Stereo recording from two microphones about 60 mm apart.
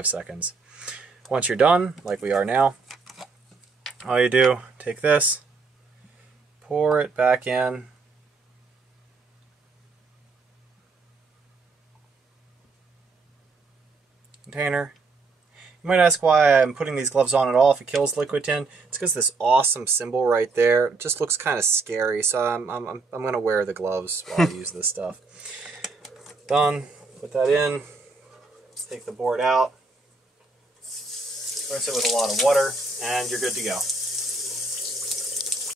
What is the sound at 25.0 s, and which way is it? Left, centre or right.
Speech, centre.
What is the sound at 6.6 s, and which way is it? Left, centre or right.
Speech, centre.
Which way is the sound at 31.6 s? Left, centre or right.
Centre.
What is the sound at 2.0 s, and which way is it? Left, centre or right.
Speech, centre.